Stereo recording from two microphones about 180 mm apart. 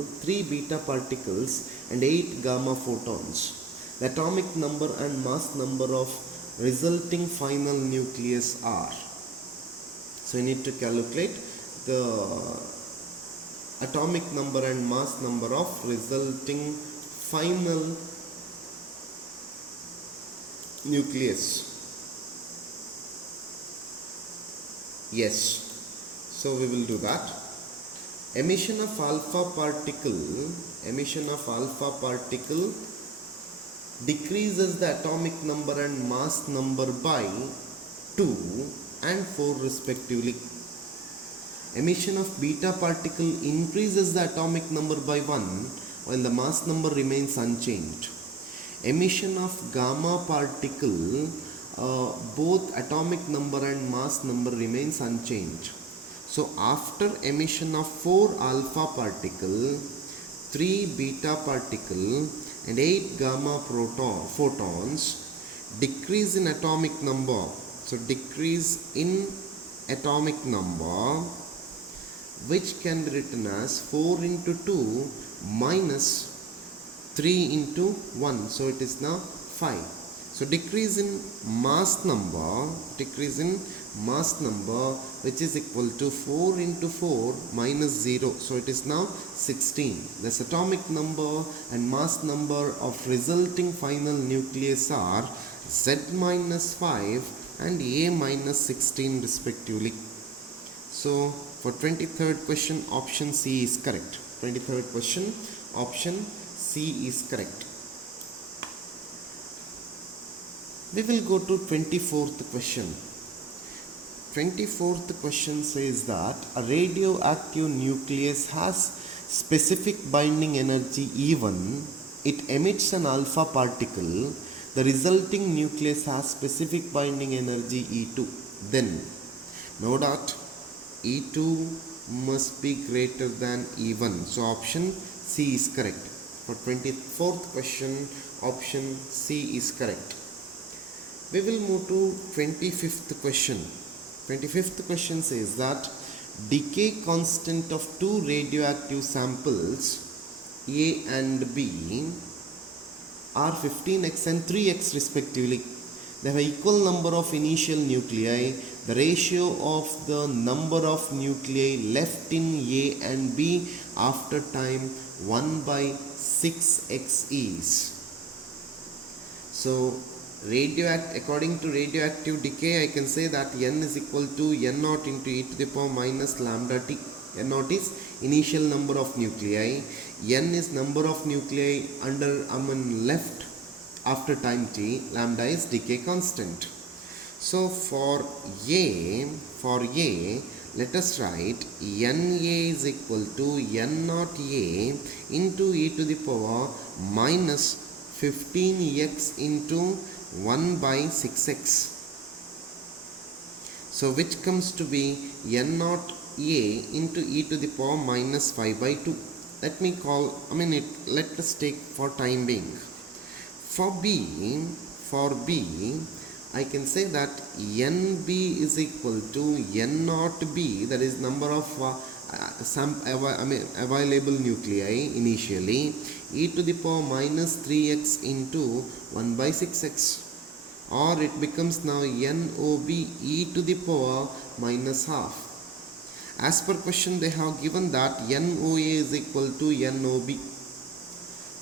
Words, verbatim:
three beta particles and eight gamma photons. The atomic number and mass number of resulting final nucleus are. So you need to calculate the atomic number and mass number of resulting final nucleus. Yes, so we will do that. Emission of alpha particle, emission of alpha particle decreases the atomic number and mass number by two and four respectively. Emission of beta particle increases the atomic number by one while the mass number remains unchanged. Emission of gamma particle, uh, both atomic number and mass number remains unchanged. So after emission of four alpha particle, three beta particle and eight gamma proton photons, decrease in atomic number. So decrease in atomic number, which can be written as four into two minus three into one. So it is now five. So decrease in mass number, decrease in mass number, which is equal to four into four minus zero. So it is now sixteen. This atomic number and mass number of resulting final nucleus are Z minus five and A minus sixteen respectively. So for twenty-third question, option C is correct. twenty-third question, option C is correct. We will go to twenty-fourth question. twenty-fourth question says that a radioactive nucleus has specific binding energy even it emits an alpha particle. The resulting nucleus has specific binding energy E two. Then know that E two must be greater than E one. So option C is correct. For twenty-fourth question, option C is correct. We will move to twenty-fifth question. twenty-fifth question says that decay constant of two radioactive samples A and B are fifteen x and three x respectively. They have equal number of initial nuclei. The ratio of the number of nuclei left in A and B after time one by six x is. So radioact according to radioactive decay, I can say that n is equal to n naught into e to the power minus lambda t. N naught is initial number of nuclei, n is number of nuclei under I mean left after time t, lambda is decay constant. So for A, for A, let us write N A is equal to n naught A into e to the power minus fifteen x into one by six x. So which comes to be n naught A into e to the power minus five by two. Let me call, I mean it, let us take for time being. For B, for B, I can say that N B is equal to n naught B, that is number of uh, some I mean available nuclei initially, e to the power minus three x into one by six x, or it becomes now N O B e to the power minus half. As per question, they have given that N O A is equal to N O B.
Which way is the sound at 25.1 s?
50° right (ahead or behind).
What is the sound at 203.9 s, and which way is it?
Speech, 55° right (ahead or behind).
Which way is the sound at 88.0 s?
55° right (ahead or behind).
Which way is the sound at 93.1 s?
50° right (ahead or behind).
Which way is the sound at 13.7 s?
50° right (ahead or behind).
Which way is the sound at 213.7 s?
55° right (ahead or behind).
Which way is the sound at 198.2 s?
55° right (ahead or behind).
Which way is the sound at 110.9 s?
45° right (ahead or behind).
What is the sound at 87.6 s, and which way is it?
Speech, 55° right (ahead or behind).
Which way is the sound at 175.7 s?
55° right (ahead or behind).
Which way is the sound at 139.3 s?
55° right (ahead or behind).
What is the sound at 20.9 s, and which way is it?
Speech, 50° right (ahead or behind).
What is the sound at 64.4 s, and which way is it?
Speech, 40° right (ahead or behind).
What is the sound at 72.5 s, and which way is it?
Speech, 55° right (ahead or behind).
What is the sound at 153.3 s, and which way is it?
Speech, 45° right (ahead or behind).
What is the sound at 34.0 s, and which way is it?
Speech, 55° right (ahead or behind).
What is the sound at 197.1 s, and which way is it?
Speech, 55° right (ahead or behind).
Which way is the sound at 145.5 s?
40° right (ahead or behind).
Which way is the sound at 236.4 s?
55° right (ahead or behind).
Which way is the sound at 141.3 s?
55° right (ahead or behind).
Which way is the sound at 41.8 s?
55° right (ahead or behind).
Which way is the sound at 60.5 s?
55° right (ahead or behind).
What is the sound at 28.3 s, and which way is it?
Speech, 55° right (ahead or behind).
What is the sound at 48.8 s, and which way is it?
Speech, 50° right (ahead or behind).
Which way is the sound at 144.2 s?
55° right (ahead or behind).